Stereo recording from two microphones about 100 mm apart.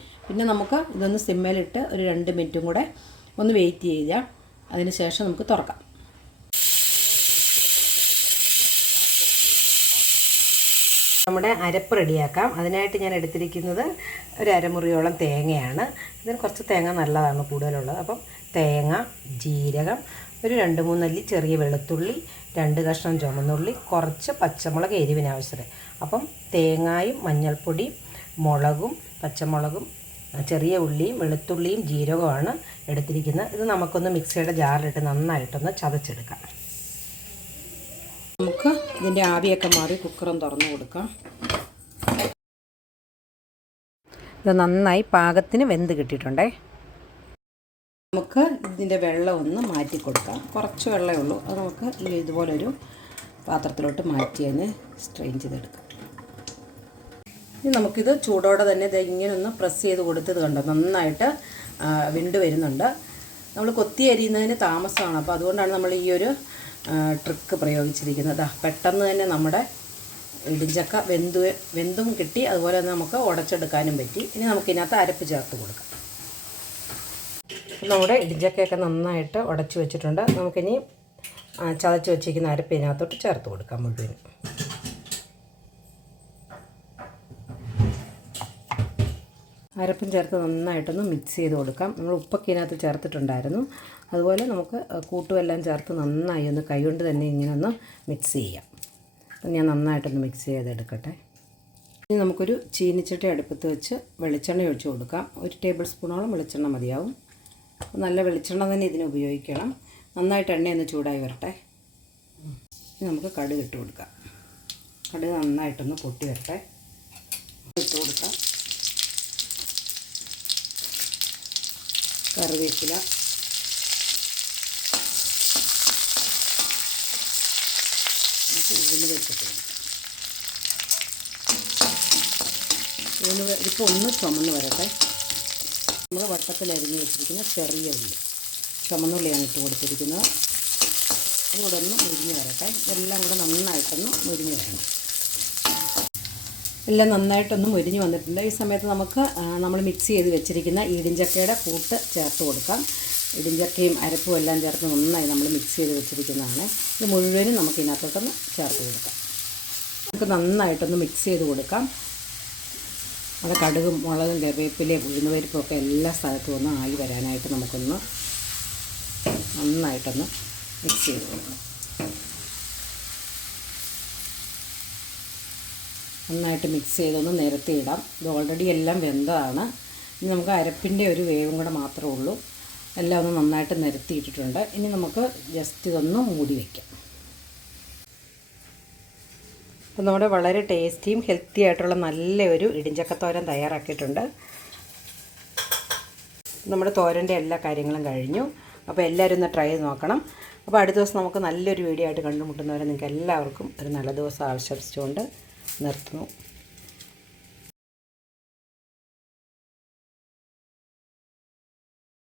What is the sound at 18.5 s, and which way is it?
Speech, 5° left (ahead or behind).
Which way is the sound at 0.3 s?
65° left (ahead or behind).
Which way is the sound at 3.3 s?
90° left.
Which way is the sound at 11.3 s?
Centre (ahead or behind).